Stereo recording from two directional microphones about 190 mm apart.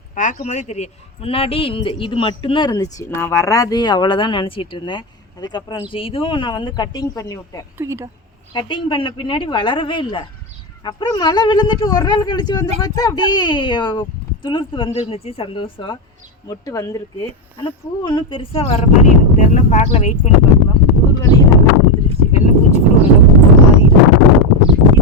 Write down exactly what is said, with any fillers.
பார்க்கும்போதே தெரியும். முன்னாடி இந்த இது மட்டும்தான் இருந்துச்சு, நான் வராது அவ்வளோதான் நினச்சிட்டு இருந்தேன். அதுக்கப்புறம் இருந்துச்சு. இதுவும் நான் வந்து கட்டிங் பண்ணி விட்டேன், தூக்கிட்டா கட்டிங் பண்ண பின்னாடி வளரவே இல்லை. அப்புறம் மழை விழுந்துட்டு ஒரு நாள் கழித்து வந்து பார்த்தா அப்படியே துளிர்த்து வந்துருந்துச்சு. சந்தோஷம், மொட்டு வந்திருக்கு. ஆனால் பூ ஒன்றும் பெருசாக வர்ற மாதிரி எனக்கு தெரியல. பார்க்கல, வெயிட் பண்ணி பார்க்கலாம். தூர் வேலையே நல்லா வந்துருச்சு. வெள்ளை பூச்சி கூட ஓரளவுக்கு போகிற மாதிரி இருக்குது.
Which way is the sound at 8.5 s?
25° left (ahead or behind).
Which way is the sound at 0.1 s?
40° left (ahead or behind).